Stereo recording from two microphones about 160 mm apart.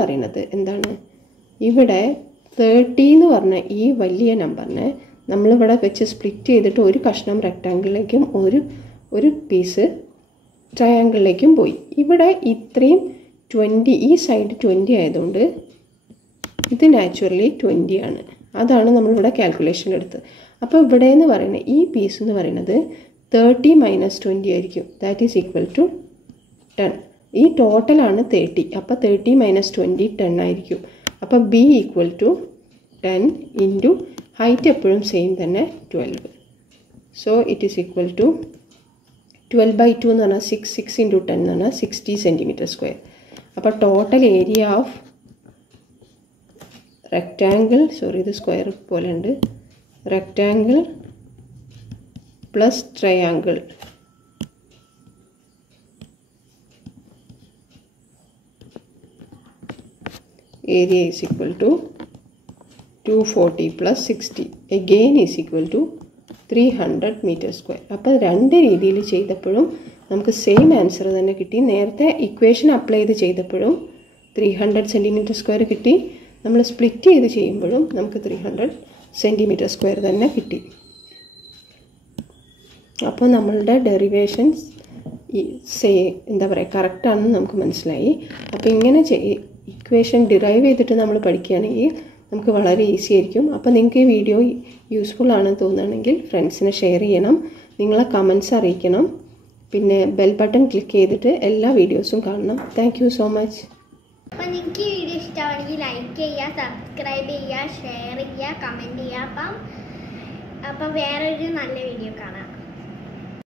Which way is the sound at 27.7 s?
35° left (ahead or behind).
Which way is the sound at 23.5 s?
30° left (ahead or behind).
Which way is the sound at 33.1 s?
25° left (ahead or behind).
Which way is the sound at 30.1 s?
30° left (ahead or behind).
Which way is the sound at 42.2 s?
90° left.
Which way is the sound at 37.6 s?
30° left (ahead or behind).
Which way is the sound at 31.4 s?
90° left.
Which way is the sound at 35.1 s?
90° left.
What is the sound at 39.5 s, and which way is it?
A woman's voice, 30° left (ahead or behind).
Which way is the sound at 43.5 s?
35° left (ahead or behind).